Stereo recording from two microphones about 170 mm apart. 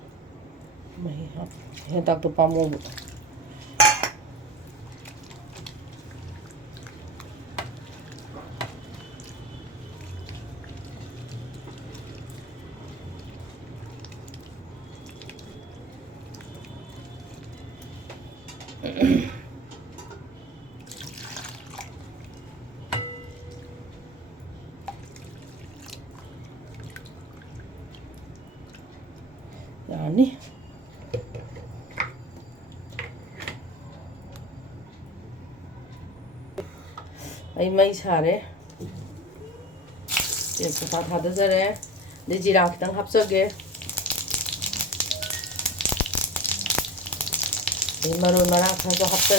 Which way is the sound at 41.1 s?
40° left (ahead or behind).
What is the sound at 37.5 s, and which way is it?
Speech, 45° left (ahead or behind).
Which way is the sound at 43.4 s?
5° left (ahead or behind).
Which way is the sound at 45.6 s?
5° left (ahead or behind).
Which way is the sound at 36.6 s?
Centre (ahead or behind).